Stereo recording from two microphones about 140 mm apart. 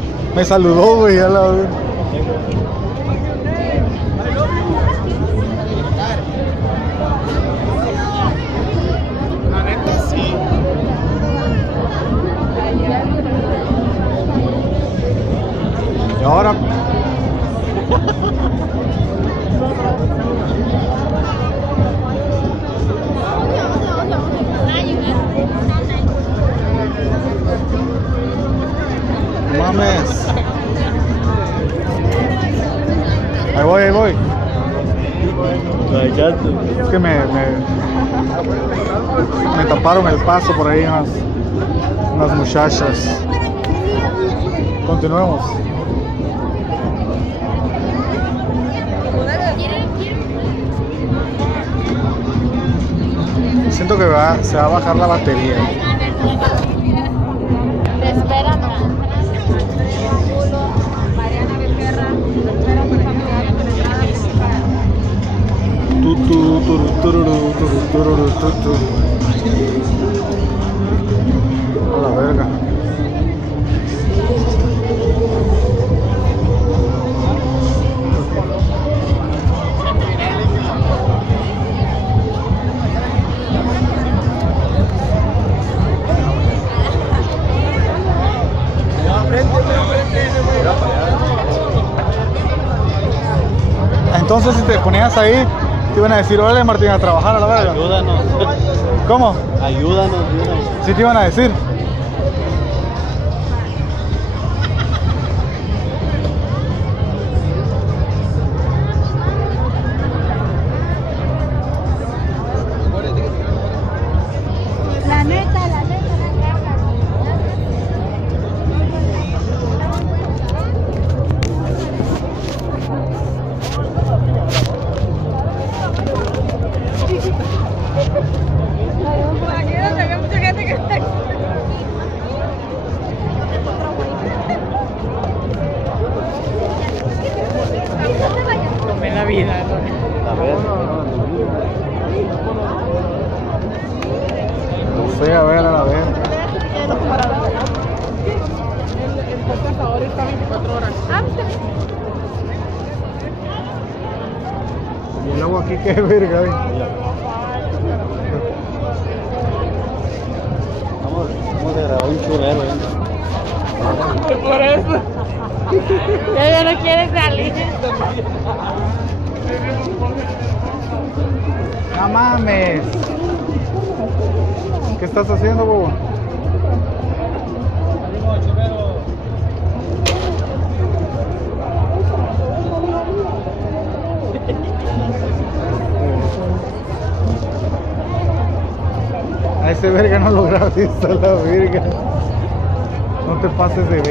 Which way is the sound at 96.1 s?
10° right (ahead or behind).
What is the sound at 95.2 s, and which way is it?
Speech, 40° left (ahead or behind).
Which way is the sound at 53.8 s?
15° right (ahead or behind).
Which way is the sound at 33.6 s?
15° right (ahead or behind).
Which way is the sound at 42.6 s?
20° left (ahead or behind).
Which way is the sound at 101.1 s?
45° left (ahead or behind).